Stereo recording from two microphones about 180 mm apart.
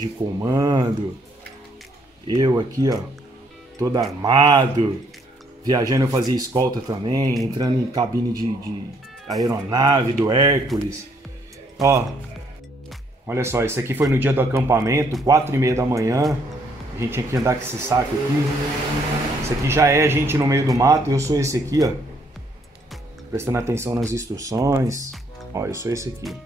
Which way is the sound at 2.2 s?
25° right (ahead or behind).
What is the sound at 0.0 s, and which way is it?
Speech, 20° right (ahead or behind).